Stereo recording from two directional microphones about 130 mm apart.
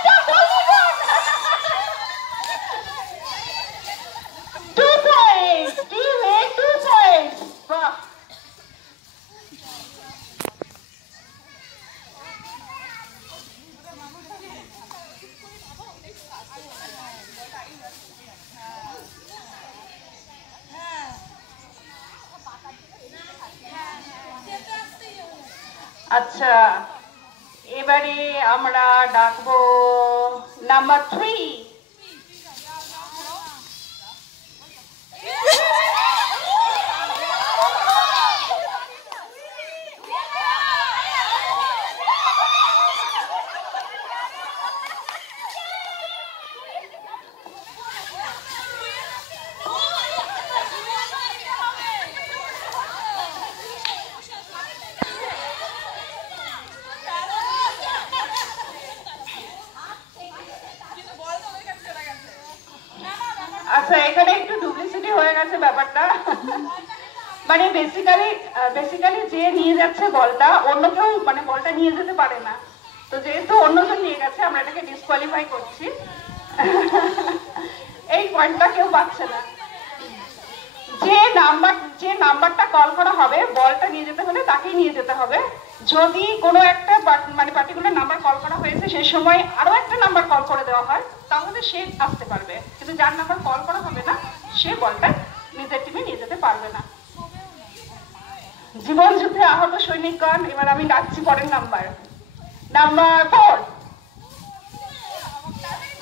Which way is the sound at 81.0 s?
35° left (ahead or behind).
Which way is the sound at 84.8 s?
40° left (ahead or behind).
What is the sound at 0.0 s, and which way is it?
Snicker, 45° left (ahead or behind).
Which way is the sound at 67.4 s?
35° left (ahead or behind).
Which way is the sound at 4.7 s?
55° left (ahead or behind).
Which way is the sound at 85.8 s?
40° left (ahead or behind).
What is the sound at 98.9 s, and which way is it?
A woman's voice, 35° left (ahead or behind).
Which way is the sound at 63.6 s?
40° left (ahead or behind).